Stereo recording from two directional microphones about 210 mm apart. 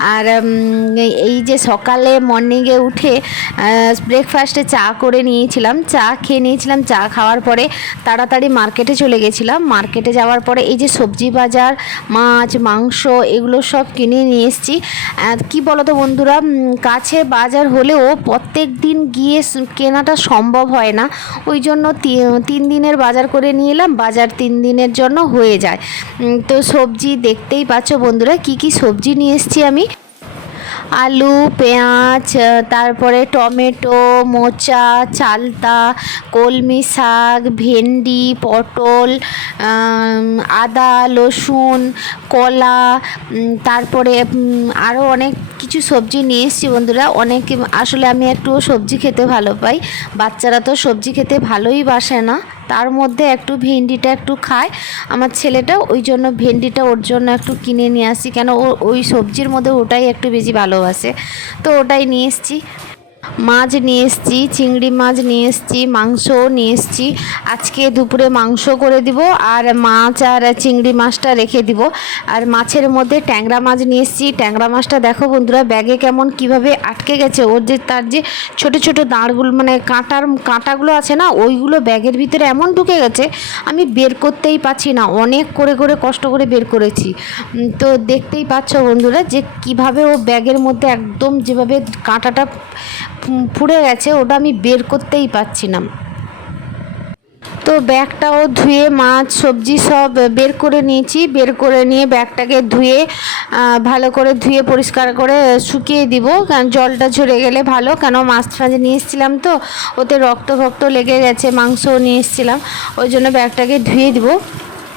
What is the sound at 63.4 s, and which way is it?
Speech, 50° left (ahead or behind).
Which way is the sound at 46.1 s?
50° left (ahead or behind).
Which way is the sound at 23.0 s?
50° left (ahead or behind).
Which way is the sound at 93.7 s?
50° left (ahead or behind).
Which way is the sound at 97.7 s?
50° left (ahead or behind).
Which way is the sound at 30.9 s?
55° left (ahead or behind).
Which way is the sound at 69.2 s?
50° left (ahead or behind).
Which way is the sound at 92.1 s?
50° left (ahead or behind).